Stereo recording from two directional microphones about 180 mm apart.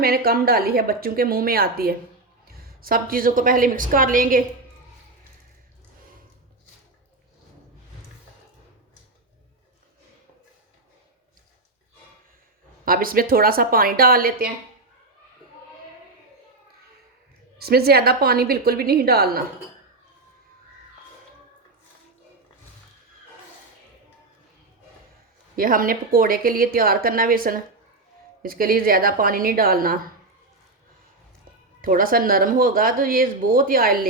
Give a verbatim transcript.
मैंने कम डाली है, बच्चों के मुंह में आती है। सब चीज़ों को पहले मिक्स कर लेंगे। अब इसमें थोड़ा सा पानी डाल लेते हैं। इसमें ज़्यादा पानी बिल्कुल भी नहीं डालना। ये हमने पकोड़े के लिए तैयार करना बेसन, इसके लिए ज़्यादा पानी नहीं डालना। थोड़ा सा नरम होगा तो ये बहुत ही ऑयल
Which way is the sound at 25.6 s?
50° right (ahead or behind).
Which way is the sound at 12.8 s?
50° right (ahead or behind).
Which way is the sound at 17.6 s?
60° right (ahead or behind).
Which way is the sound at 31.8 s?
50° right (ahead or behind).